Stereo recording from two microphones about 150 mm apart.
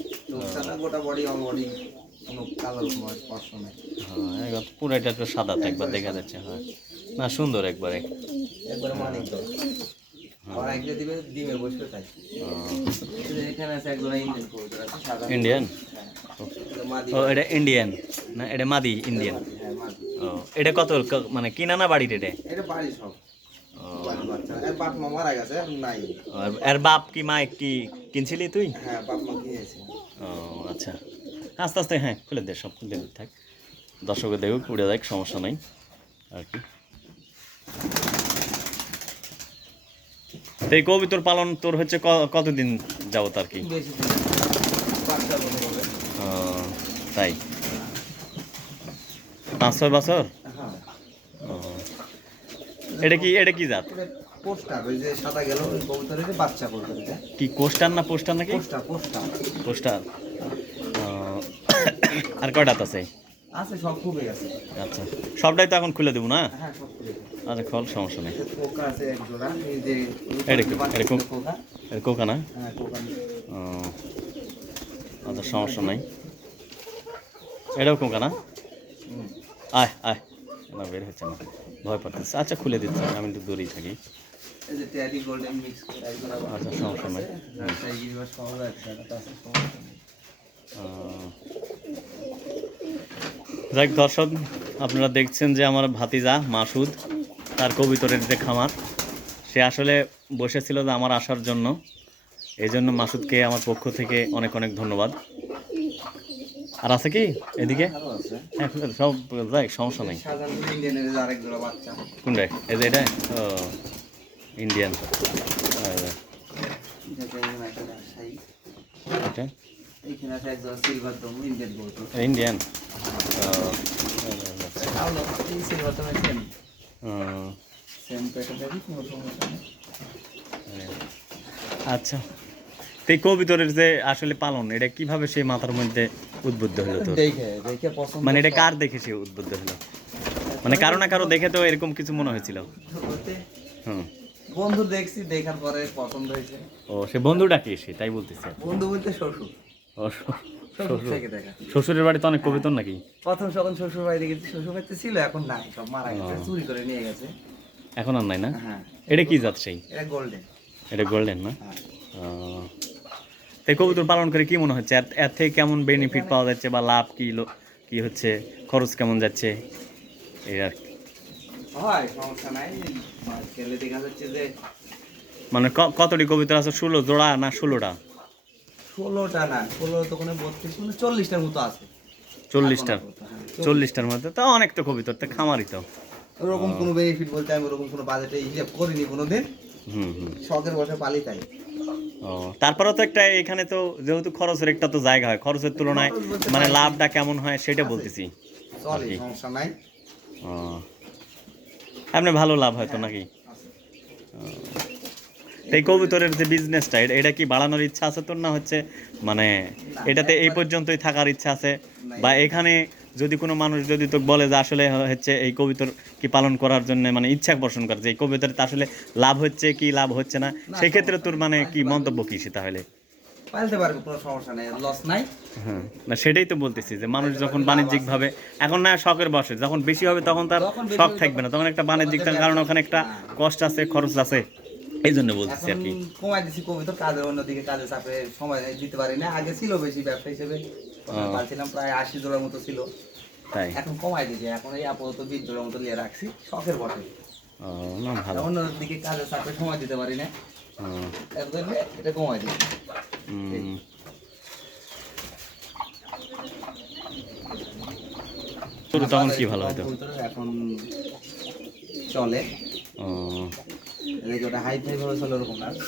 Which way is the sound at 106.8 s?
10° left (ahead or behind).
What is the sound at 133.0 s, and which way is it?
Speech, 10° left (ahead or behind).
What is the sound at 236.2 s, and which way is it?
Speech, 30° left (ahead or behind).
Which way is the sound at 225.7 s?
15° left (ahead or behind).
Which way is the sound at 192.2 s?
5° left (ahead or behind).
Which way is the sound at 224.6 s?
Centre (ahead or behind).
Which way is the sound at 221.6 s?
20° left (ahead or behind).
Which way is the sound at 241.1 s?
5° left (ahead or behind).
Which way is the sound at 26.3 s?
Centre (ahead or behind).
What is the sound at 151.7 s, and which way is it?
Speech, centre (ahead or behind).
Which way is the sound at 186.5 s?
5° left (ahead or behind).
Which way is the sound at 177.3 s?
10° left (ahead or behind).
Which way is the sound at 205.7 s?
20° left (ahead or behind).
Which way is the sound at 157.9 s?
5° right (ahead or behind).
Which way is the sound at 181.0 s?
30° left (ahead or behind).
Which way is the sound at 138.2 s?
20° left (ahead or behind).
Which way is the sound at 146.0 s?
5° left (ahead or behind).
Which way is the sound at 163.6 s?
15° left (ahead or behind).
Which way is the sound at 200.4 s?
15° left (ahead or behind).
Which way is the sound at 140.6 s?
15° left (ahead or behind).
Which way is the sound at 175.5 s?
15° left (ahead or behind).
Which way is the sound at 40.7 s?
5° left (ahead or behind).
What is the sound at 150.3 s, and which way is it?
Speech, 10° right (ahead or behind).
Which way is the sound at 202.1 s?
15° left (ahead or behind).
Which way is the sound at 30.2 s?
Centre (ahead or behind).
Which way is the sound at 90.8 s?
Centre (ahead or behind).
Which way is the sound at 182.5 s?
20° left (ahead or behind).